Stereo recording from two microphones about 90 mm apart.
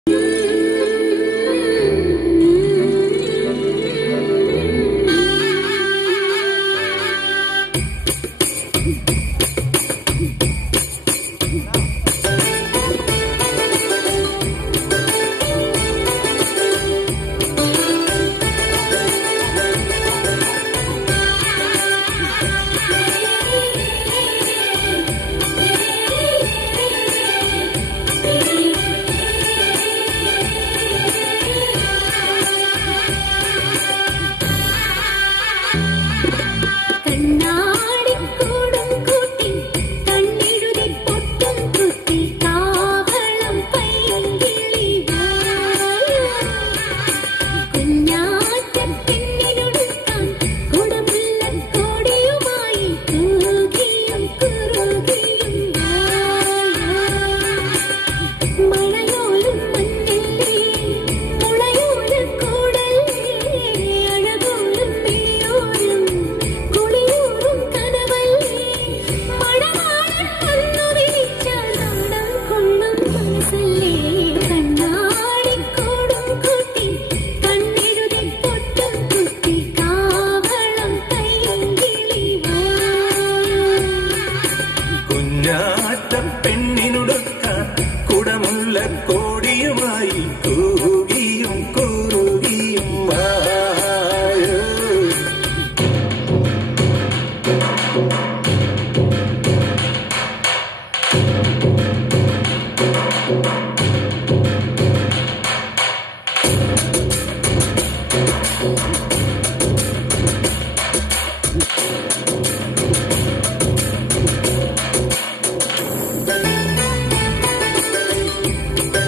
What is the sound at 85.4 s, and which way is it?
Music, 25° left (ahead or behind).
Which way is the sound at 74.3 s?
30° left (ahead or behind).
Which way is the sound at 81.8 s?
30° left (ahead or behind).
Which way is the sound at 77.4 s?
25° left (ahead or behind).